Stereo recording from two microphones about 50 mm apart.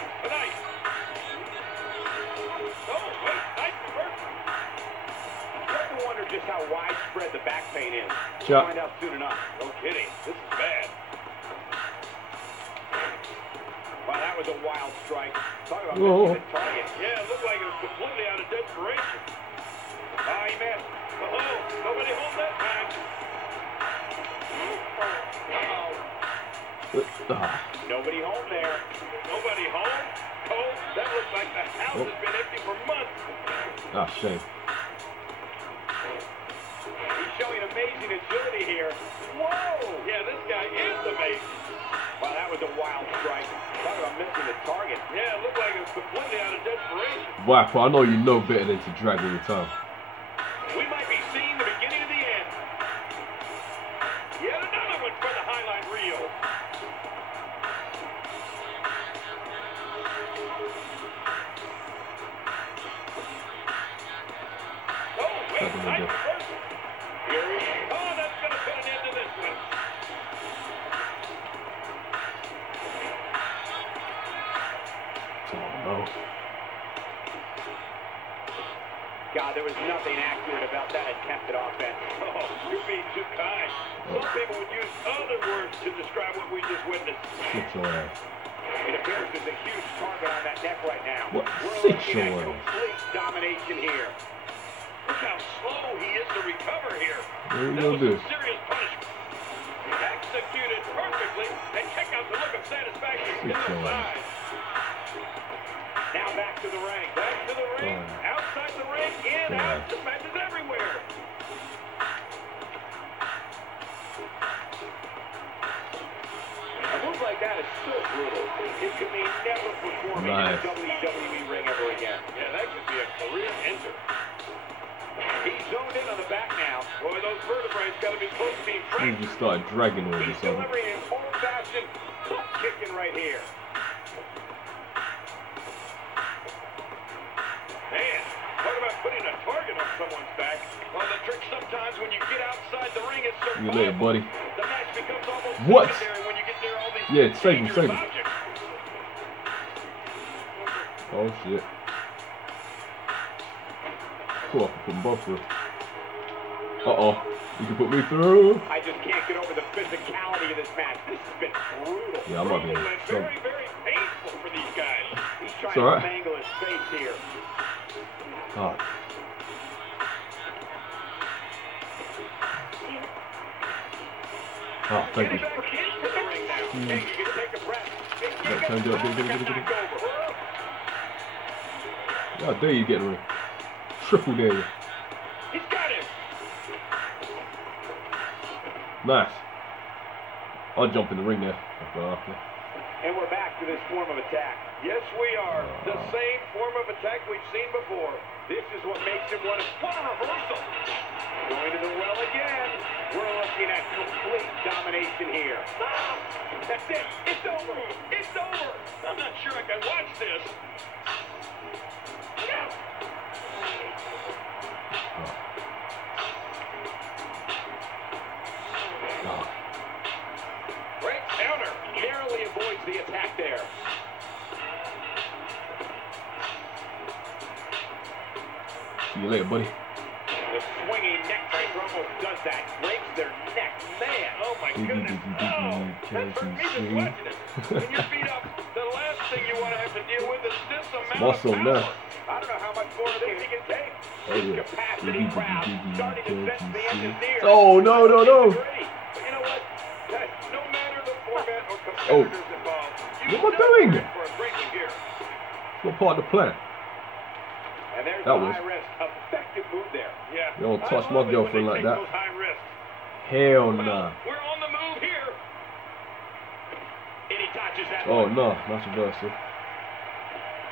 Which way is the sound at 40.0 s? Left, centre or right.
Left.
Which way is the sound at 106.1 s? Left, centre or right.
Left.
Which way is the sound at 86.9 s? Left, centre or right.
Left.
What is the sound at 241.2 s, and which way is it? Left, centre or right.
Speech, left.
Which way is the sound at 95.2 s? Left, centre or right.
Left.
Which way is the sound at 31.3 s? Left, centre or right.
Left.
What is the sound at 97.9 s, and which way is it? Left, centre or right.
Speech, left.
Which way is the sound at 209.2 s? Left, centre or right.
Left.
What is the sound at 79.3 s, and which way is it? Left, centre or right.
Speech, left.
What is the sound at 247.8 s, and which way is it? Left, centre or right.
Speech, left.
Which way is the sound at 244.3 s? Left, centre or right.
Left.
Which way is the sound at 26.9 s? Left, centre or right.
Left.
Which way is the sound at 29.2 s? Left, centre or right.
Left.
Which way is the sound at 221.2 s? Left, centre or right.
Left.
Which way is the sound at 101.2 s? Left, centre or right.
Left.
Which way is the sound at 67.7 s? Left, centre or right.
Left.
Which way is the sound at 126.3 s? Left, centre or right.
Left.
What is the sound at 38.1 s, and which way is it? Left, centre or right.
Speech, left.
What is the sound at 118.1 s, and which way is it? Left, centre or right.
Speech, left.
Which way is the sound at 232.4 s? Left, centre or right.
Left.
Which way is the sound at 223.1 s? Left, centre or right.
Left.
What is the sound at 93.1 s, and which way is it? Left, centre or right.
Music, left.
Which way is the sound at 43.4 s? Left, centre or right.
Left.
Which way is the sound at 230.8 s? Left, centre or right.
Left.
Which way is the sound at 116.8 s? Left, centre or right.
Left.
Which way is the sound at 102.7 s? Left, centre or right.
Left.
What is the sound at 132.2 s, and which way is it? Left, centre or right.
Speech, left.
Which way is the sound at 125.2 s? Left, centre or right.
Left.